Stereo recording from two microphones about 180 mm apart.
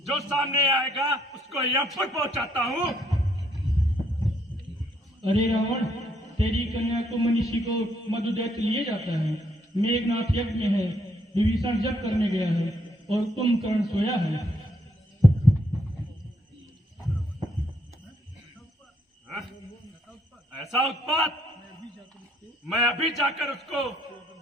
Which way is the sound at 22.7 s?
Centre (ahead or behind).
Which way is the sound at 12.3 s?
20° left (ahead or behind).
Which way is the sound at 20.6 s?
Centre (ahead or behind).